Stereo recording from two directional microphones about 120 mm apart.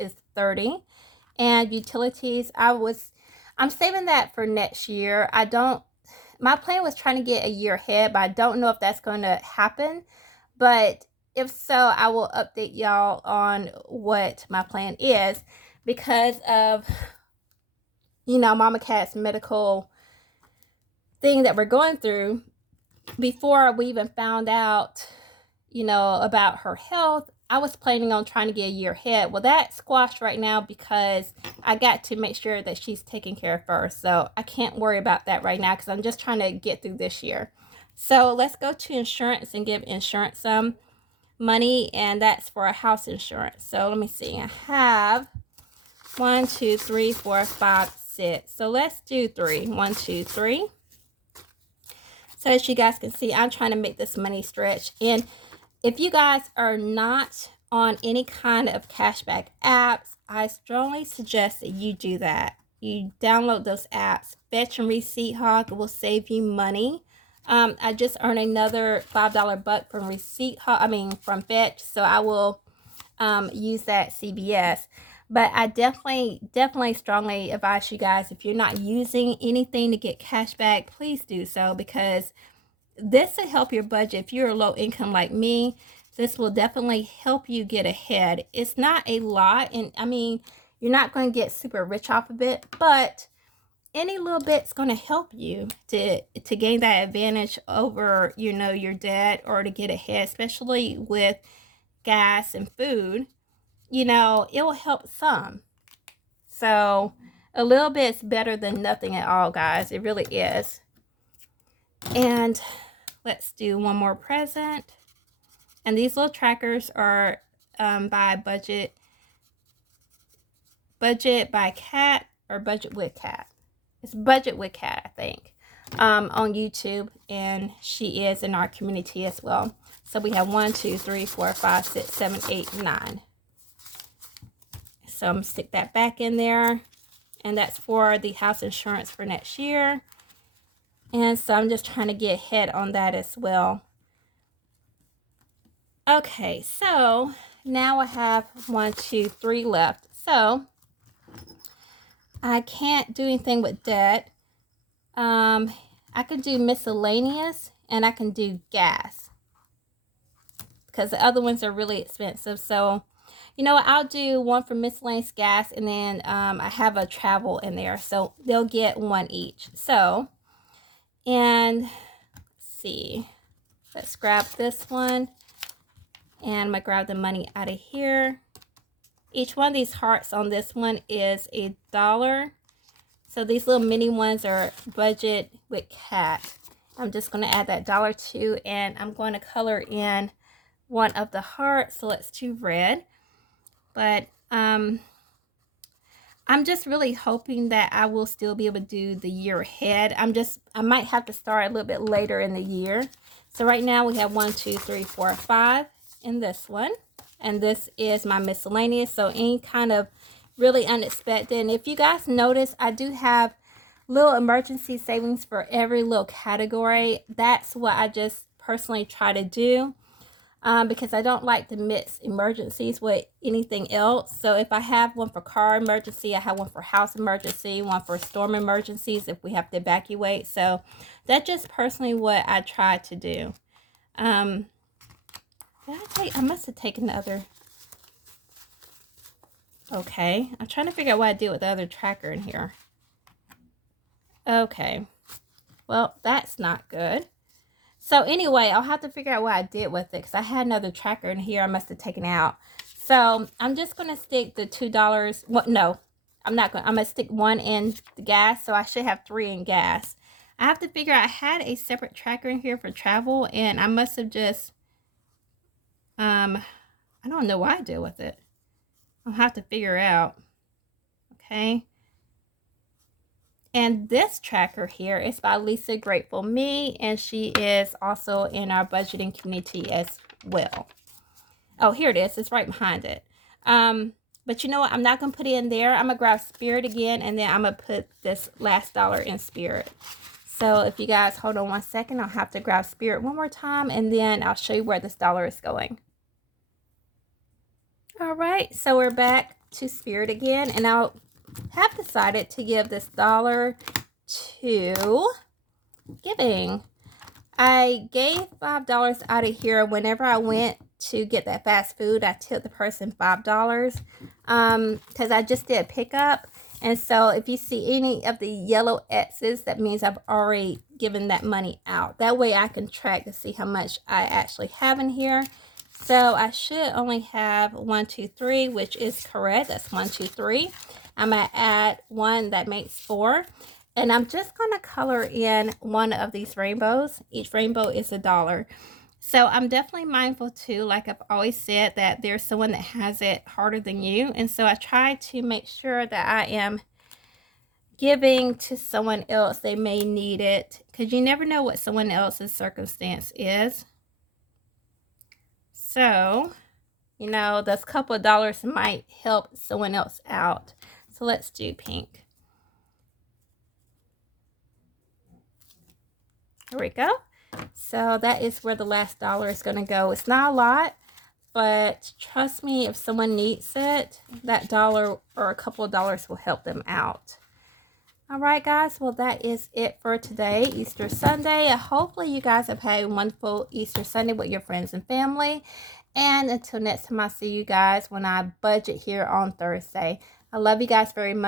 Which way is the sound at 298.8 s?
25° right (ahead or behind).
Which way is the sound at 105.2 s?
30° right (ahead or behind).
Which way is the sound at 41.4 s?
55° right (ahead or behind).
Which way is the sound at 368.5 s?
35° right (ahead or behind).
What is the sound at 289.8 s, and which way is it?
Speech, 35° right (ahead or behind).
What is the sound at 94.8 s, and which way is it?
Speech, 45° right (ahead or behind).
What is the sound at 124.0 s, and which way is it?
Speech, centre (ahead or behind).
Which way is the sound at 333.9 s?
35° right (ahead or behind).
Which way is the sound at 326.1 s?
30° right (ahead or behind).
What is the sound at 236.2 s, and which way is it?
Speech, 55° right (ahead or behind).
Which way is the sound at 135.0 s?
55° right (ahead or behind).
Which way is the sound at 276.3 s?
10° left (ahead or behind).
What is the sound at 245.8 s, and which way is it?
A woman's voice, 35° right (ahead or behind).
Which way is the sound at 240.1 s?
65° right (ahead or behind).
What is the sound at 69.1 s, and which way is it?
Speech, 45° right (ahead or behind).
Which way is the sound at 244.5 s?
55° right (ahead or behind).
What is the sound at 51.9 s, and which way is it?
Speech, 60° right (ahead or behind).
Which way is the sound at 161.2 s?
45° right (ahead or behind).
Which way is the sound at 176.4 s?
40° right (ahead or behind).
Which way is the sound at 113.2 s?
80° right.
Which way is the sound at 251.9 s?
25° right (ahead or behind).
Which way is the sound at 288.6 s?
50° right (ahead or behind).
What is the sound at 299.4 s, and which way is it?
Speech, 30° right (ahead or behind).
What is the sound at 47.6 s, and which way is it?
Speech, 45° right (ahead or behind).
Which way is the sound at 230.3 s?
50° right (ahead or behind).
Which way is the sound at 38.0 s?
55° right (ahead or behind).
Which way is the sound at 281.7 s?
50° right (ahead or behind).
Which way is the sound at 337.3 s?
50° right (ahead or behind).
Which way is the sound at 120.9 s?
90° right.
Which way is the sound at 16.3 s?
90° left.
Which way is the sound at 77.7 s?
30° right (ahead or behind).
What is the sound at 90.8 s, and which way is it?
A woman's voice, 25° right (ahead or behind).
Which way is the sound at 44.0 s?
45° right (ahead or behind).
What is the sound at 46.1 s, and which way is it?
Speech, 60° right (ahead or behind).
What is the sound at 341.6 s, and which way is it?
A woman's voice, 90° right.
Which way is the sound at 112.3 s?
20° right (ahead or behind).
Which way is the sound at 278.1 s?
35° right (ahead or behind).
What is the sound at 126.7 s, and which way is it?
Speech, 35° right (ahead or behind).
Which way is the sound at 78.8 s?
55° right (ahead or behind).